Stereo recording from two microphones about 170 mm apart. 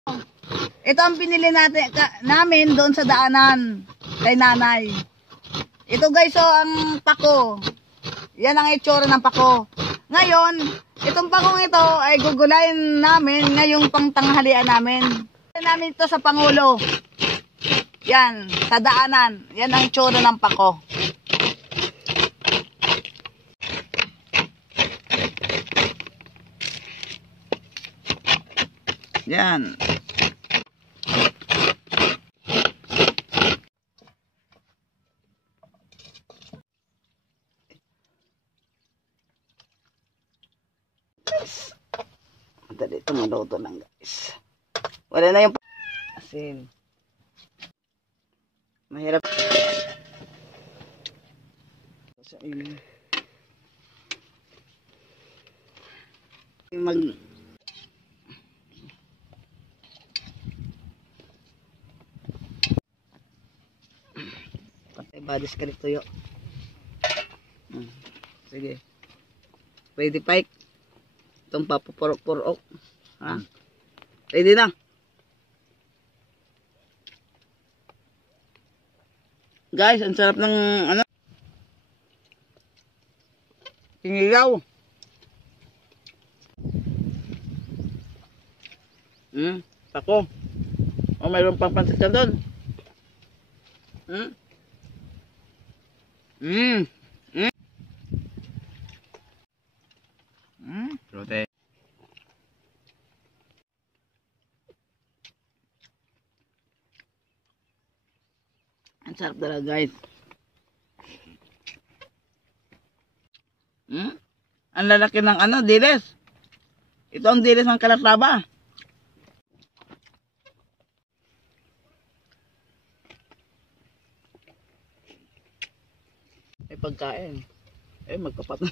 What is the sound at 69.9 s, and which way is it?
Speech, 30° left (ahead or behind).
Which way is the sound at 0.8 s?
15° left (ahead or behind).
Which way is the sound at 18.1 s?
15° left (ahead or behind).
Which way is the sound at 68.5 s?
30° left (ahead or behind).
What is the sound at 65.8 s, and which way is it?
Speech, 45° left (ahead or behind).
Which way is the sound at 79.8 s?
15° left (ahead or behind).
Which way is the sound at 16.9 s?
40° right (ahead or behind).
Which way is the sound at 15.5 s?
15° left (ahead or behind).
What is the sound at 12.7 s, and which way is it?
A woman's voice, 15° left (ahead or behind).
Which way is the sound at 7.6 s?
30° right (ahead or behind).